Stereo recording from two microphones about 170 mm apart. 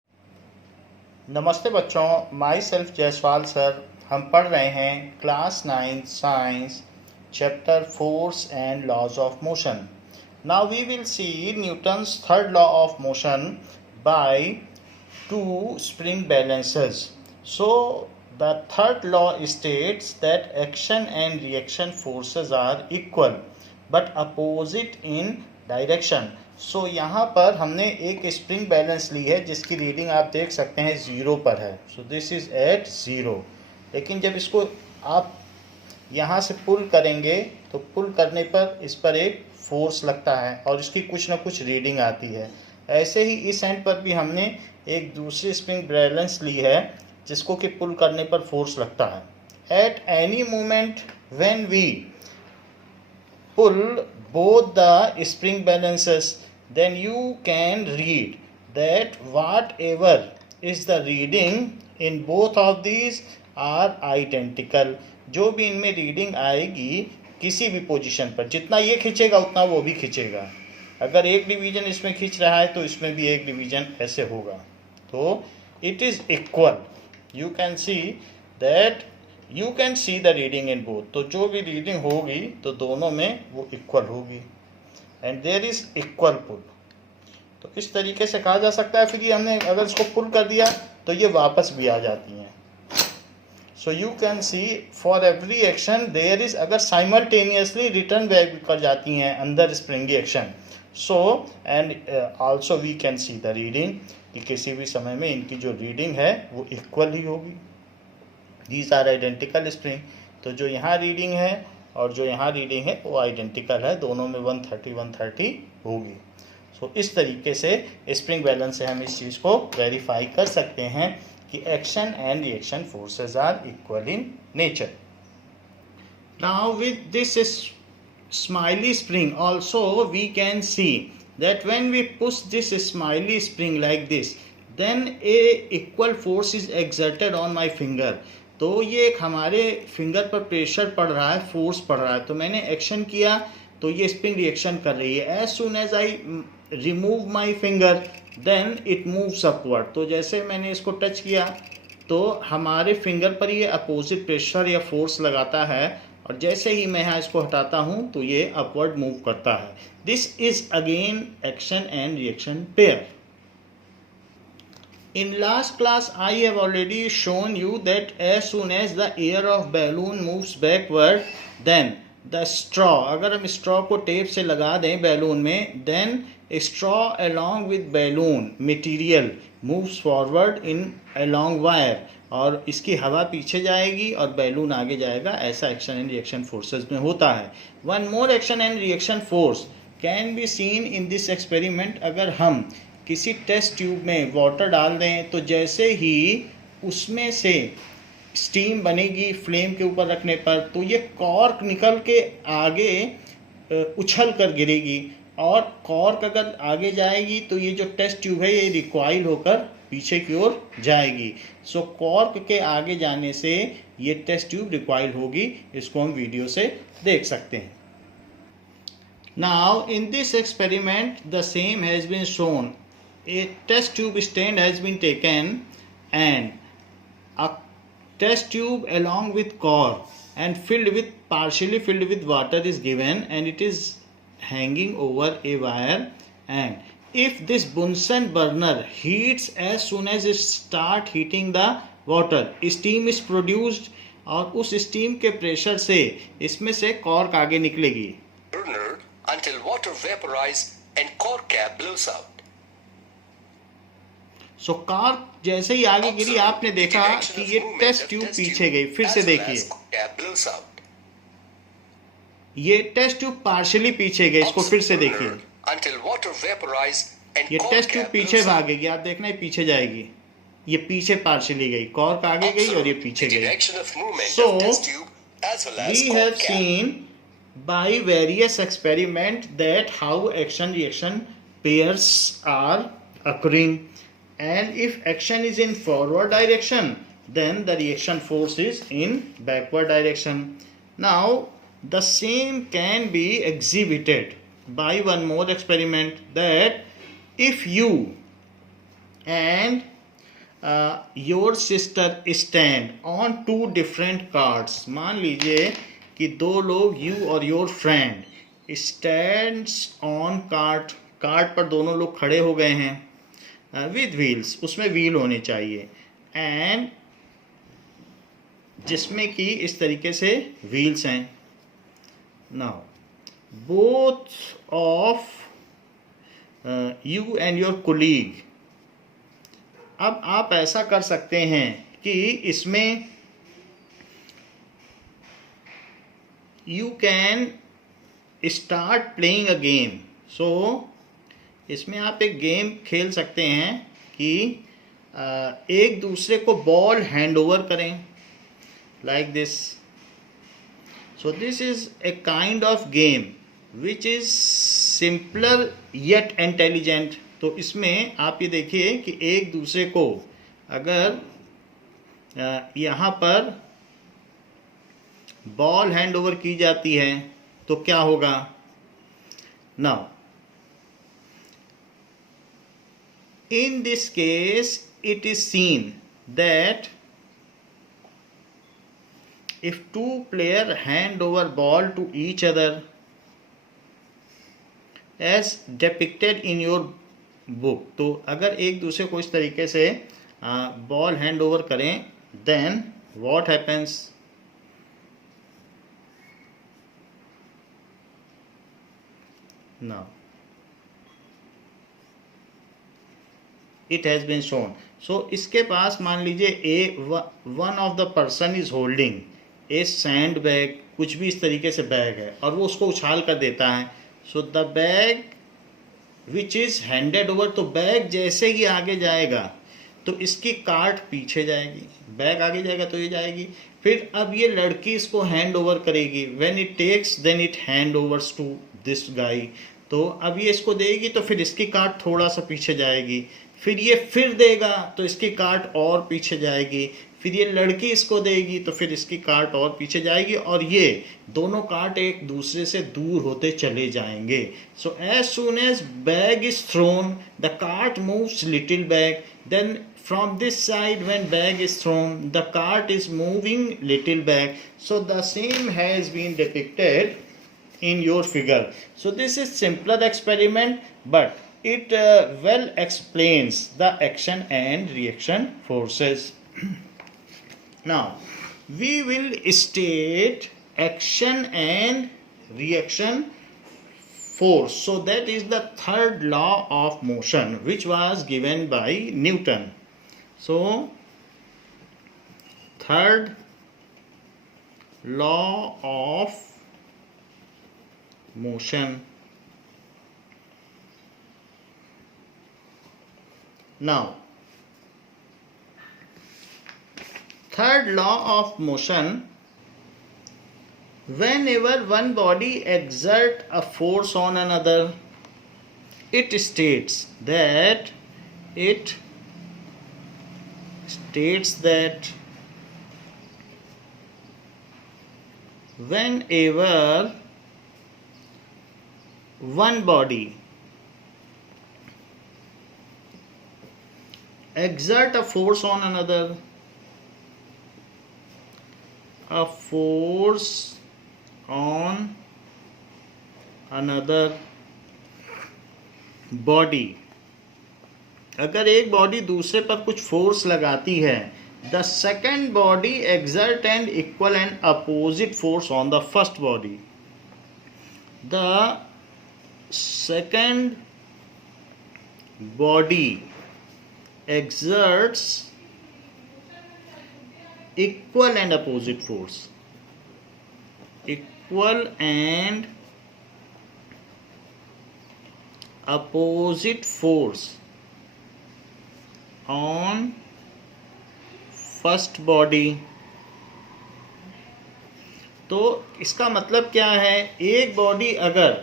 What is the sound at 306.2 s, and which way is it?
Speech, 50° right (ahead or behind).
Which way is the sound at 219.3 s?
35° right (ahead or behind).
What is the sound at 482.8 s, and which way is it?
Speech, 55° right (ahead or behind).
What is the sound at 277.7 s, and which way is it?
Speech, 35° right (ahead or behind).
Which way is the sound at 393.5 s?
50° right (ahead or behind).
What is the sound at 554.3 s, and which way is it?
Speech, 55° right (ahead or behind).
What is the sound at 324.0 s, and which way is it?
Speech, 50° right (ahead or behind).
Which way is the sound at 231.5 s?
35° right (ahead or behind).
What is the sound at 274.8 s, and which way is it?
Speech, 5° right (ahead or behind).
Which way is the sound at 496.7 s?
65° right (ahead or behind).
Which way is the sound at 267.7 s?
35° right (ahead or behind).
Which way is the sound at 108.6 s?
20° right (ahead or behind).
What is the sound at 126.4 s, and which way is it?
Speech, 35° right (ahead or behind).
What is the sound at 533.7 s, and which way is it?
Speech, 55° right (ahead or behind).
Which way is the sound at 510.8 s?
55° right (ahead or behind).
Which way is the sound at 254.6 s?
35° right (ahead or behind).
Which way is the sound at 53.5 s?
25° right (ahead or behind).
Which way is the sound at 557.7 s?
60° right (ahead or behind).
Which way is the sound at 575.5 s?
50° right (ahead or behind).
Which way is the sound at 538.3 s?
55° right (ahead or behind).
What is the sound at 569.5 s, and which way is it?
Speech, 50° right (ahead or behind).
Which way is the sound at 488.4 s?
55° right (ahead or behind).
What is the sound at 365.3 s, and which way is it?
Speech, 55° right (ahead or behind).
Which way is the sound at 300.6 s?
55° right (ahead or behind).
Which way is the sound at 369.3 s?
50° right (ahead or behind).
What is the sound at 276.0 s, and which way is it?
Speech, 35° right (ahead or behind).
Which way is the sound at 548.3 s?
50° right (ahead or behind).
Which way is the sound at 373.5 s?
50° right (ahead or behind).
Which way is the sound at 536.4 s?
55° right (ahead or behind).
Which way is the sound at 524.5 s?
60° right (ahead or behind).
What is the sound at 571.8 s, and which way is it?
Speech, 55° right (ahead or behind).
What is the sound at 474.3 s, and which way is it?
Speech, 55° right (ahead or behind).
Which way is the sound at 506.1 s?
50° right (ahead or behind).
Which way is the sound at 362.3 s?
50° right (ahead or behind).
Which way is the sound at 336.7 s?
55° right (ahead or behind).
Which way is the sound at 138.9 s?
35° right (ahead or behind).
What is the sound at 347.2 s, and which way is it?
Speech, 50° right (ahead or behind).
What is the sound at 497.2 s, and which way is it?
Speech, 55° right (ahead or behind).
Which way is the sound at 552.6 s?
55° right (ahead or behind).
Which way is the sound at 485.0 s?
55° right (ahead or behind).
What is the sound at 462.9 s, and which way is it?
Speech, 40° right (ahead or behind).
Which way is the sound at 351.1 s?
55° right (ahead or behind).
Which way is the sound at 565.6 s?
55° right (ahead or behind).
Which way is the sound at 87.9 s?
25° right (ahead or behind).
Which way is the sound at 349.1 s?
55° right (ahead or behind).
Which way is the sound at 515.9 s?
50° right (ahead or behind).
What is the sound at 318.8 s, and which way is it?
Speech, 55° right (ahead or behind).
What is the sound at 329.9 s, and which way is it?
Speech, 50° right (ahead or behind).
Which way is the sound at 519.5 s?
50° right (ahead or behind).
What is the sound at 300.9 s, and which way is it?
Speech, 45° right (ahead or behind).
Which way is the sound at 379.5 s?
55° right (ahead or behind).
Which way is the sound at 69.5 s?
25° right (ahead or behind).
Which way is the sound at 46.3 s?
20° right (ahead or behind).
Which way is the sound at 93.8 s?
20° right (ahead or behind).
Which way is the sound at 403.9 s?
50° right (ahead or behind).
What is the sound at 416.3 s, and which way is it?
Speech, 45° right (ahead or behind).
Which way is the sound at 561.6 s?
55° right (ahead or behind).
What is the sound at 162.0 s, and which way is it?
Speech, 35° right (ahead or behind).